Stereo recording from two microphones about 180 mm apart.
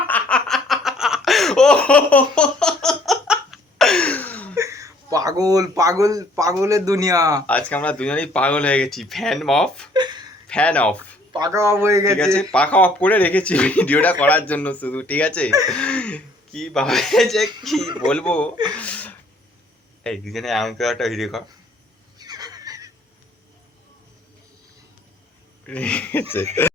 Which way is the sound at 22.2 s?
20° right (ahead or behind).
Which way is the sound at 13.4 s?
5° left (ahead or behind).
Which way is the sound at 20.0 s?
Centre (ahead or behind).